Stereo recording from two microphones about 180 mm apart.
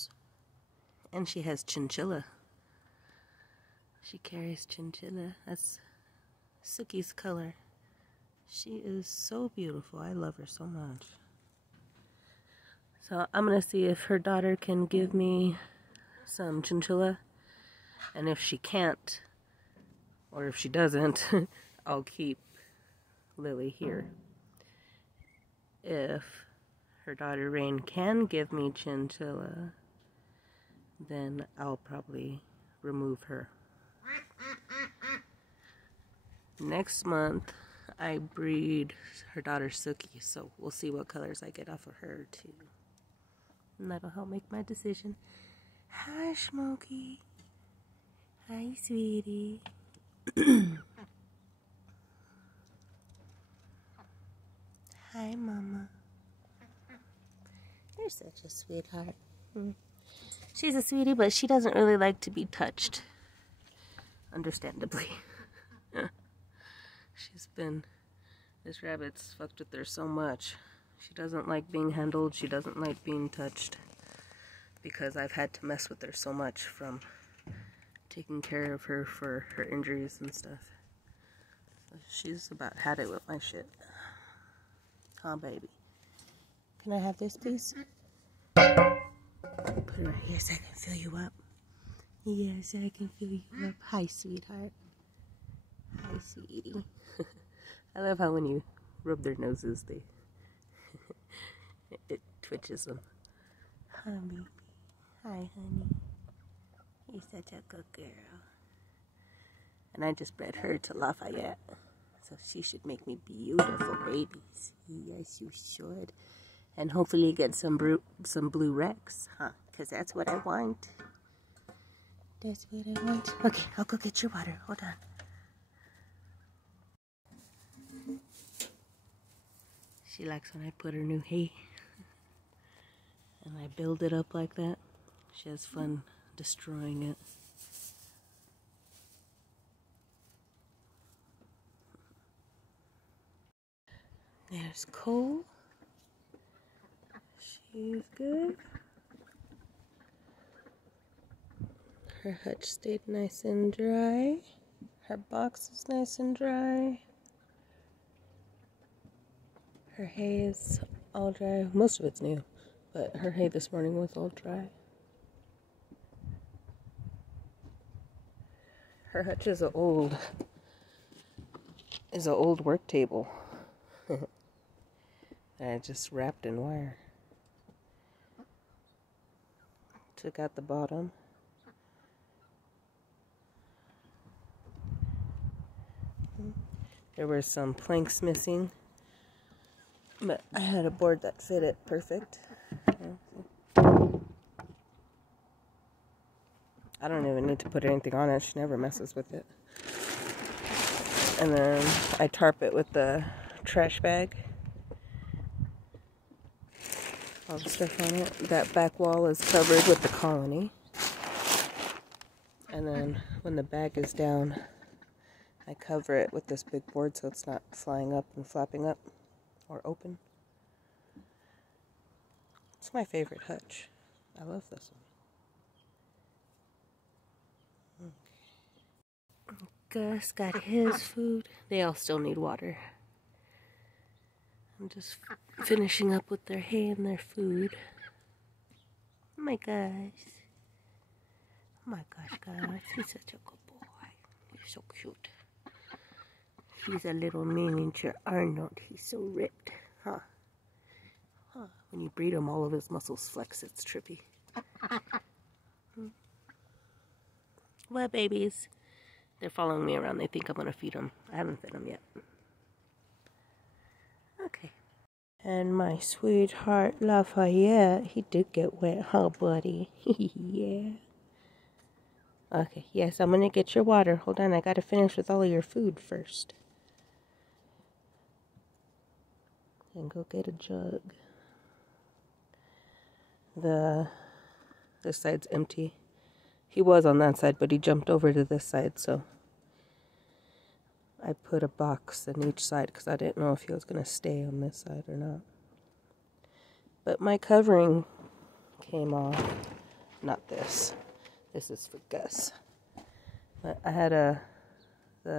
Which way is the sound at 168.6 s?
10° left (ahead or behind).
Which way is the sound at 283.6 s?
5° right (ahead or behind).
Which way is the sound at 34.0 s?
25° left (ahead or behind).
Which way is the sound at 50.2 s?
25° right (ahead or behind).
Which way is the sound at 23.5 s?
10° right (ahead or behind).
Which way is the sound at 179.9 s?
5° left (ahead or behind).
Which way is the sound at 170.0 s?
Centre (ahead or behind).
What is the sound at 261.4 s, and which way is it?
Speech, 15° right (ahead or behind).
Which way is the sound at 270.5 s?
5° left (ahead or behind).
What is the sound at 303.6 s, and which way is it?
Speech, 10° left (ahead or behind).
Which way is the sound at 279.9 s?
5° right (ahead or behind).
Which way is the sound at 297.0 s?
Centre (ahead or behind).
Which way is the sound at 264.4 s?
10° right (ahead or behind).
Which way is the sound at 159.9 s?
5° left (ahead or behind).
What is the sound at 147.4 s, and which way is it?
Speech, 10° left (ahead or behind).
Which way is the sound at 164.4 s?
10° left (ahead or behind).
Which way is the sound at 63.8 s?
10° right (ahead or behind).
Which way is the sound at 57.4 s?
10° right (ahead or behind).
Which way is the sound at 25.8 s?
10° right (ahead or behind).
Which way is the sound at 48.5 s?
10° right (ahead or behind).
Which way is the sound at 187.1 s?
10° left (ahead or behind).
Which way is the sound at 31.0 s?
5° right (ahead or behind).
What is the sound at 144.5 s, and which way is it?
Speech, centre (ahead or behind).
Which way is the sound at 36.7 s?
10° right (ahead or behind).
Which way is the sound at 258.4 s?
Centre (ahead or behind).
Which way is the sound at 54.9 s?
Centre (ahead or behind).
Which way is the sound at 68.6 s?
Centre (ahead or behind).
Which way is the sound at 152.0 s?
5° right (ahead or behind).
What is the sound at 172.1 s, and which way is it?
Speech, centre (ahead or behind).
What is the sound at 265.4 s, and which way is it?
Speech, 10° left (ahead or behind).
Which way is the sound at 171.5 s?
10° left (ahead or behind).